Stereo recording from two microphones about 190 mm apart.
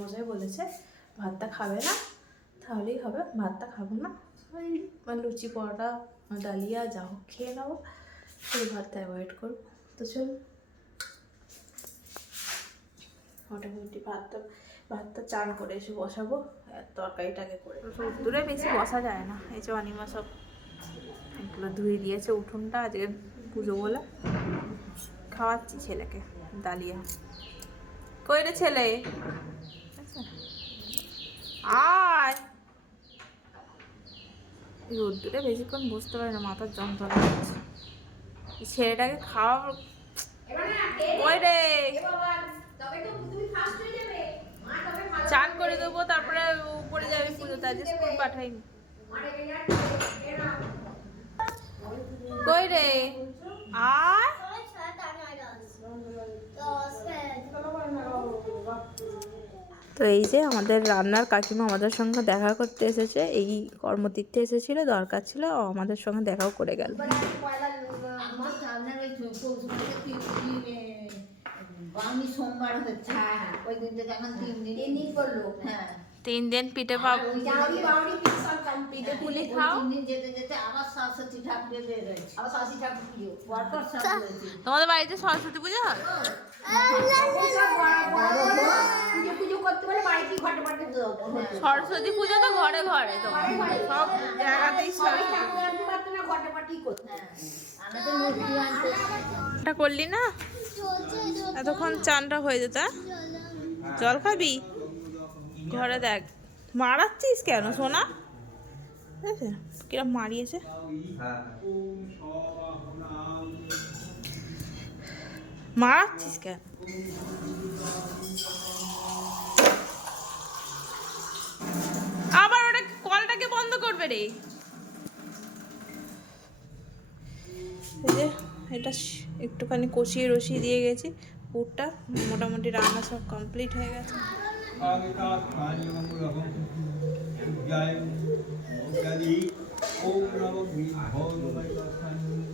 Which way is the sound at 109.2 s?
20° right (ahead or behind).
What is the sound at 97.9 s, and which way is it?
A child's voice, 25° right (ahead or behind).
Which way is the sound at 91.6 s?
5° right (ahead or behind).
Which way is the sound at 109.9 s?
5° right (ahead or behind).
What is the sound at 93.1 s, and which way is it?
Speech, 40° right (ahead or behind).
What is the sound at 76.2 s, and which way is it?
A woman's voice, 5° right (ahead or behind).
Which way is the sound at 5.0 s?
5° right (ahead or behind).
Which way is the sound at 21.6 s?
10° right (ahead or behind).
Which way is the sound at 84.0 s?
15° right (ahead or behind).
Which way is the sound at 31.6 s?
20° right (ahead or behind).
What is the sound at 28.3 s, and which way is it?
A woman's voice, 15° right (ahead or behind).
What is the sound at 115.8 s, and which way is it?
A woman's voice, 5° right (ahead or behind).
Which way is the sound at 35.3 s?
10° right (ahead or behind).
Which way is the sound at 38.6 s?
10° right (ahead or behind).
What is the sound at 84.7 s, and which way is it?
A woman's voice, 5° right (ahead or behind).